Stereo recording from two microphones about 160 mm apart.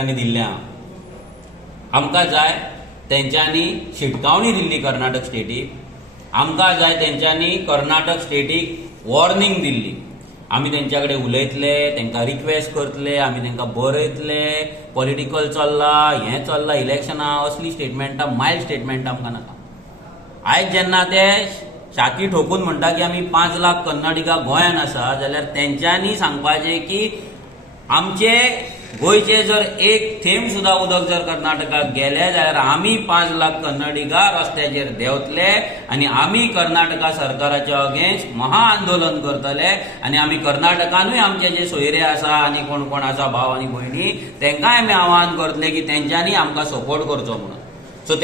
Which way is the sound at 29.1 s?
20° right (ahead or behind).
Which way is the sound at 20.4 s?
10° right (ahead or behind).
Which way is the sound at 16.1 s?
15° right (ahead or behind).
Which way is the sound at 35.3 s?
20° right (ahead or behind).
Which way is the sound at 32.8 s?
20° right (ahead or behind).